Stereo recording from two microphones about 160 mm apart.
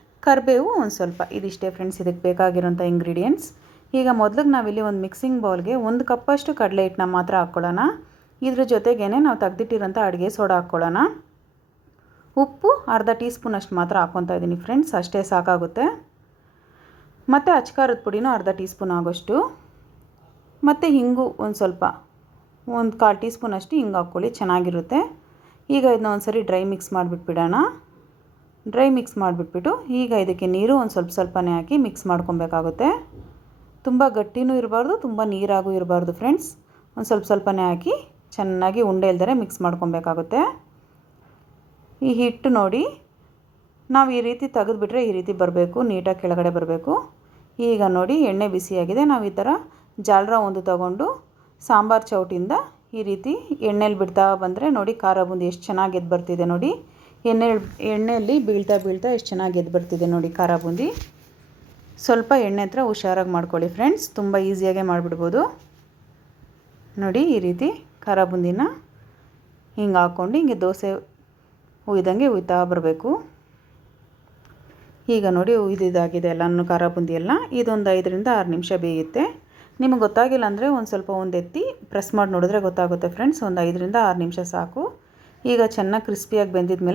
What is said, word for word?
ಕರಿಬೇವು ಒಂದು ಸ್ವಲ್ಪ. ಇದಿಷ್ಟೇ ಫ್ರೆಂಡ್ಸ್ ಇದಕ್ಕೆ ಬೇಕಾಗಿರೋಂಥ ಇಂಗ್ರೀಡಿಯೆಂಟ್ಸ್. ಈಗ ಮೊದಲಿಗೆ ನಾವಿಲ್ಲಿ ಒಂದು ಮಿಕ್ಸಿಂಗ್ ಬೌಲ್ಗೆ ಒಂದು ಕಪ್ಪಷ್ಟು ಕಡಲೆ ಹಿಟ್ಟನ್ನ ಮಾತ್ರ ಹಾಕ್ಕೊಳ್ಳೋಣ. ಇದ್ರ ಜೊತೆಗೇ ನಾವು ತೆಗೆದಿಟ್ಟಿರೋಂಥ ಅಡುಗೆ ಸೋಡಾ ಹಾಕ್ಕೊಳ್ಳೋಣ. ಉಪ್ಪು ಅರ್ಧ ಟೀ ಸ್ಪೂನಷ್ಟು ಮಾತ್ರ ಹಾಕ್ಕೊತಾ ಇದ್ದೀನಿ ಫ್ರೆಂಡ್ಸ್, ಅಷ್ಟೇ ಸಾಕಾಗುತ್ತೆ. ಮತ್ತು ಅಚ್ಕಾರದ ಪುಡಿನೂ ಅರ್ಧ ಟೀ ಸ್ಪೂನ್ ಆಗೋಷ್ಟು. ಮತ್ತು ಹಿಂಗು ಒಂದು ಸ್ವಲ್ಪ, ಒಂದು ಕಾಲು ಟೀ ಸ್ಪೂನಷ್ಟು ಹಿಂಗೆ ಹಾಕ್ಕೊಳ್ಳಿ, ಚೆನ್ನಾಗಿರುತ್ತೆ. ಈಗ ಇದನ್ನ ಒಂದು ಸರಿ ಡ್ರೈ ಮಿಕ್ಸ್ ಮಾಡಿಬಿಟ್ಬಿಡೋಣ. ಡ್ರೈ ಮಿಕ್ಸ್ ಮಾಡಿಬಿಟ್ಬಿಟ್ಟು ಈಗ ಇದಕ್ಕೆ ನೀರು ಒಂದು ಸ್ವಲ್ಪ ಸ್ವಲ್ಪನೇ ಹಾಕಿ ಮಿಕ್ಸ್ ಮಾಡ್ಕೊಬೇಕಾಗುತ್ತೆ. ತುಂಬ ಗಟ್ಟಿನೂ ಇರಬಾರ್ದು, ತುಂಬ ನೀರಾಗೂ ಇರಬಾರ್ದು ಫ್ರೆಂಡ್ಸ್. ಒಂದು ಸ್ವಲ್ಪ ಸ್ವಲ್ಪನೇ ಹಾಕಿ ಚೆನ್ನಾಗಿ ಉಂಡೆ ಇಲ್ದರೆ ಮಿಕ್ಸ್ ಮಾಡ್ಕೊಬೇಕಾಗುತ್ತೆ. ಈ ಹಿಟ್ಟು ನೋಡಿ, ನಾವು ಈ ರೀತಿ ತೆಗೆದುಬಿಟ್ರೆ ಈ ರೀತಿ ಬರಬೇಕು, ನೀಟಾಗಿ ಕೆಳಗಡೆ ಬರಬೇಕು. ಈಗ ನೋಡಿ ಎಣ್ಣೆ ಬಿಸಿಯಾಗಿದೆ. ನಾವು ಈ ಥರ ಜಾಲರ ಒಂದು ತಗೊಂಡು ಸಾಂಬಾರು ಚೌಟಿಂದ ಈ ರೀತಿ ಎಣ್ಣೆಲಿ ಬಿಡ್ತಾ ಬಂದರೆ ನೋಡಿ ಖಾರ ಬೂಂದಿ ಎಷ್ಟು ಚೆನ್ನಾಗಿ ಎದ್ದು ಬರ್ತಿದೆ ನೋಡಿ. ಎಣ್ಣೆ ಎಣ್ಣೆಯಲ್ಲಿ ಬೀಳ್ತಾ ಬೀಳ್ತಾ ಎಷ್ಟು ಚೆನ್ನಾಗಿ ಎದ್ದು ಬರ್ತಿದೆ ನೋಡಿ ಖಾರ ಬೂಂದಿ. ಸ್ವಲ್ಪ ಎಣ್ಣೆ ಹತ್ರ ಹುಷಾರಾಗಿ ಮಾಡ್ಕೊಳ್ಳಿ ಫ್ರೆಂಡ್ಸ್, ತುಂಬ ಈಸಿಯಾಗೆ ಮಾಡಿಬಿಡ್ಬೋದು ನೋಡಿ. ಈ ರೀತಿ ಖಾರ ಬೂಂದಿನ ಹಿಂಗೆ ಹಾಕ್ಕೊಂಡು ಹಿಂಗೆ ದೋಸೆ ಹುಯ್ದಂಗೆ ಹುಯ್ತಾ ಬರಬೇಕು. ಈಗ ನೋಡಿ ಹುಯ್ದಿದ್ದಾಗಿದೆ ಎಲ್ಲನೂ ಖಾರ ಬೂಂದಿ ಎಲ್ಲ. ಇದೊಂದು ಐದರಿಂದ ಆರು ನಿಮಿಷ ಬೇಯುತ್ತೆ. ನಿಮಗೆ ಗೊತ್ತಾಗಿಲ್ಲ ಅಂದರೆ ಒಂದು ಸ್ವಲ್ಪ ಒಂದು ಎತ್ತಿ ಪ್ರೆಸ್ ಮಾಡಿ ನೋಡಿದ್ರೆ ಗೊತ್ತಾಗುತ್ತೆ ಫ್ರೆಂಡ್ಸ್. ಒಂದು ಐದರಿಂದ ಆರು ನಿಮಿಷ ಸಾಕು. ಈಗ ಚೆನ್ನಾಗಿ ಕ್ರಿಸ್ಪಿಯಾಗಿ ಬೆಂದಿದ ಮೇಲೆ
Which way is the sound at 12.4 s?
Centre (ahead or behind).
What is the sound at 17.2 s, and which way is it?
A woman's voice, centre (ahead or behind).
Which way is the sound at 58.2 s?
30° right (ahead or behind).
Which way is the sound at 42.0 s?
5° right (ahead or behind).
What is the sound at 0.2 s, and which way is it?
A woman's voice, 5° left (ahead or behind).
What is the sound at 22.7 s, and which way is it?
A woman's voice, centre (ahead or behind).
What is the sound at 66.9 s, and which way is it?
A woman's voice, 5° left (ahead or behind).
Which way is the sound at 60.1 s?
10° right (ahead or behind).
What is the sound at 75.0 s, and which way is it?
A woman's voice, centre (ahead or behind).